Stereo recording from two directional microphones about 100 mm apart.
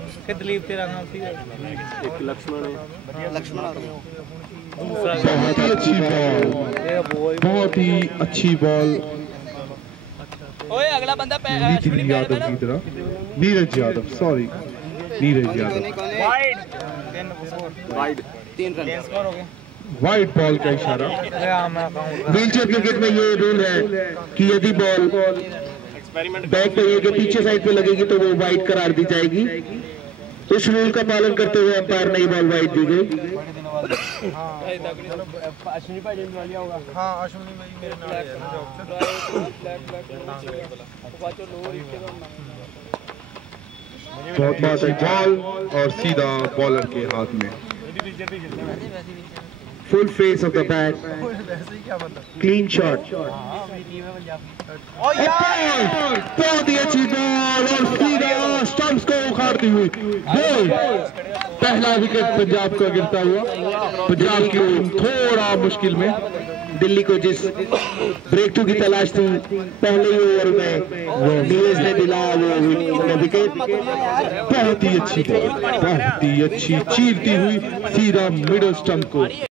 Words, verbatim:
कि दलीप तेरा नाम सी एक लक्ष्मण है लक्ष्मण दूसरा अच्छी बॉल बहुत ही अच्छी बॉल ओए अगला बंदा अश्विनी यादव की तरह Neeraj Yadav sorry Neeraj Yadav wide wide तीन रन स्कोर हो गए वाइड बॉल का इशारा। व्हीलचेयर क्रिकेट में ये रूल है कि यदि बॉल बैक पे के पीछे साइड पे लगेगी तो वो वाइड करार दी जाएगी। इस रूल का पालन करते हुए अंपायर नई बॉल वाइड दी गई। अश्विनी भाई वाली होगा हां अश्विनी भाई मेरे नाम बहुत बात है बॉल और सीधा बॉलर के हाथ में full face of the bat clean shot बहुत ही अच्छी बॉल और सीधा स्टंप्स को उखाड़ती हुई बॉल। पहला विकेट पंजाब का गिरता हुआ पंजाब की टीम थोड़ा मुश्किल में। दिल्ली को जिस ब्रेक थ्रू की तलाश थी पहले ही ओवर में वो नीरज ने दिला वो विकेट। बहुत ही अच्छी बॉल बहुत ही अच्छी चीरती हुई सीधा मिडल स्टंप को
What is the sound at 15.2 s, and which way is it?
A man's voice, 15° left (ahead or behind).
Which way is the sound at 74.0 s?
5° right (ahead or behind).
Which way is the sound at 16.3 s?
10° right (ahead or behind).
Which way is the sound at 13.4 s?
10° left (ahead or behind).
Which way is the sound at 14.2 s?
25° left (ahead or behind).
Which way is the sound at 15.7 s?
Centre (ahead or behind).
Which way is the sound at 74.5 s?
10° left (ahead or behind).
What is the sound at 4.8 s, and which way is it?
A man's voice, 10° left (ahead or behind).